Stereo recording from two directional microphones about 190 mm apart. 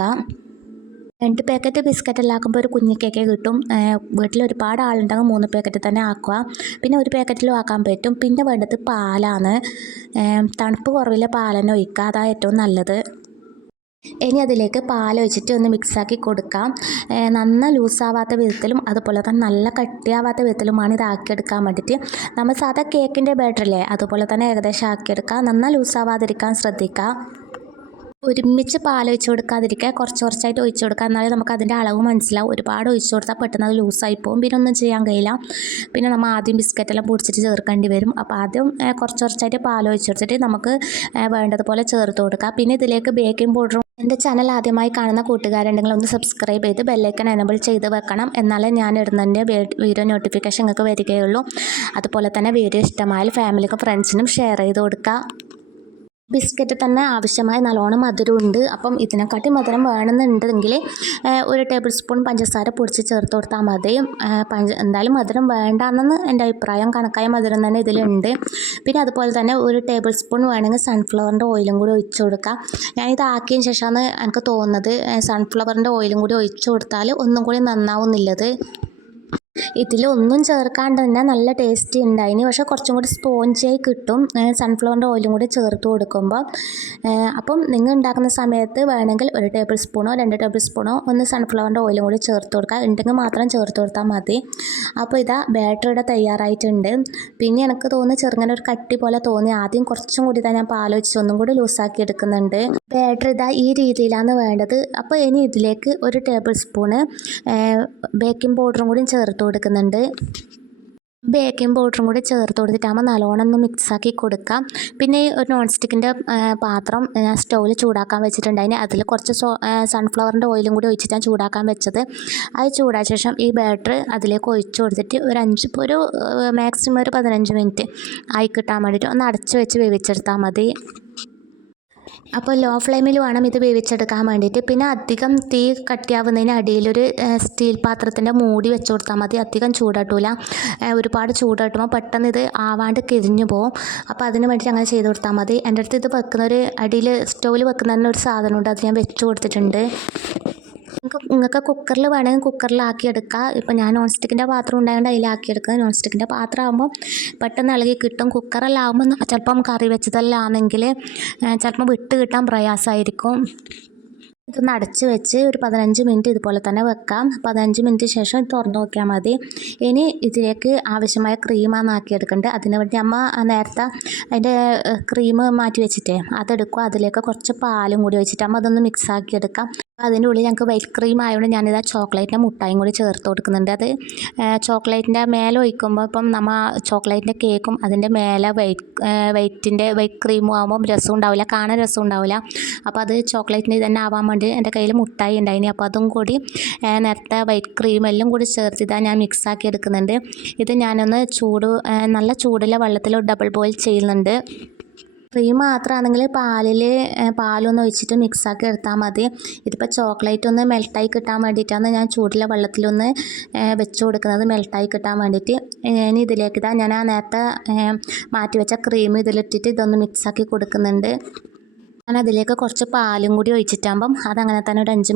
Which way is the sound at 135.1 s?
45° right (ahead or behind).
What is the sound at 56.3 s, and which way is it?
A woman's voice, 35° right (ahead or behind).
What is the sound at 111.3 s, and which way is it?
A woman's voice, 50° right (ahead or behind).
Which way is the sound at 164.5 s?
45° right (ahead or behind).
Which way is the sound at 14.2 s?
40° right (ahead or behind).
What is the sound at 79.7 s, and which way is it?
A woman's voice, 40° right (ahead or behind).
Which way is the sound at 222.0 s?
45° right (ahead or behind).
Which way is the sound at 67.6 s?
35° right (ahead or behind).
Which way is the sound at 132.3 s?
40° right (ahead or behind).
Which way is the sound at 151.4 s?
45° right (ahead or behind).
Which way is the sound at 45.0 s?
45° right (ahead or behind).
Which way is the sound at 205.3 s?
40° right (ahead or behind).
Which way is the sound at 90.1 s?
40° right (ahead or behind).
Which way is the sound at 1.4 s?
45° right (ahead or behind).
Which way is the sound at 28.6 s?
45° right (ahead or behind).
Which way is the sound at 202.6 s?
50° right (ahead or behind).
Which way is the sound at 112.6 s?
50° right (ahead or behind).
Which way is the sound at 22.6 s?
45° right (ahead or behind).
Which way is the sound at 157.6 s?
45° right (ahead or behind).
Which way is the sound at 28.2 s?
35° right (ahead or behind).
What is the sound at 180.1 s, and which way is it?
A woman's voice, 45° right (ahead or behind).